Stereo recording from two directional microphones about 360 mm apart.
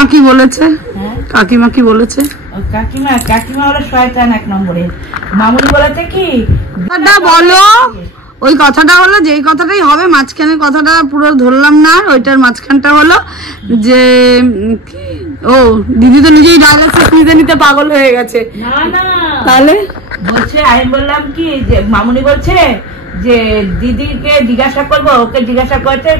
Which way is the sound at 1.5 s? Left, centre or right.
Centre.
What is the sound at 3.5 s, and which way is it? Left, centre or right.
A woman's voice, centre.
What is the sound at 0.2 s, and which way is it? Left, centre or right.
A woman's voice, right.